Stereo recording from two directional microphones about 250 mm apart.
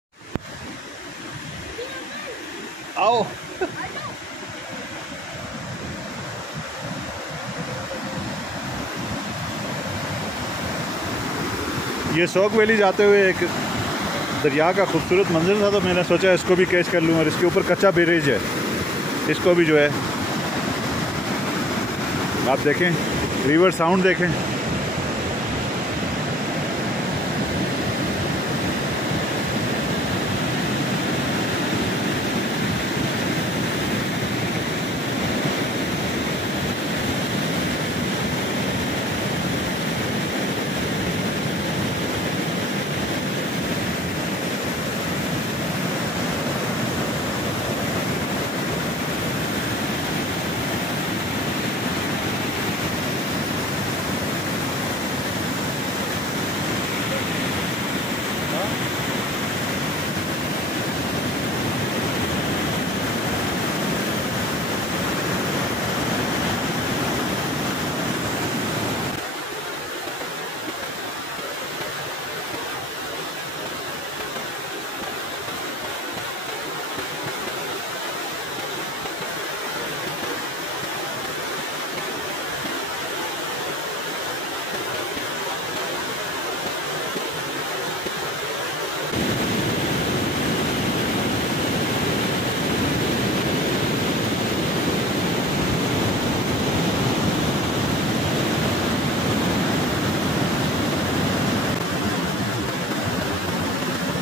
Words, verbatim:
आओ ये शौक वैली जाते हुए एक दरिया का खूबसूरत मंजर था, तो मैंने सोचा इसको भी कैच कर लूँ। और इसके ऊपर कच्चा ब्रिज है, इसको भी जो है आप देखें, रिवर साउंड देखें।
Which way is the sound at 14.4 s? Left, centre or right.
Centre.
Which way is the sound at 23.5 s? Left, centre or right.
Centre.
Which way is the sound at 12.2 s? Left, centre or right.
Centre.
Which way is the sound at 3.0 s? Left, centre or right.
Right.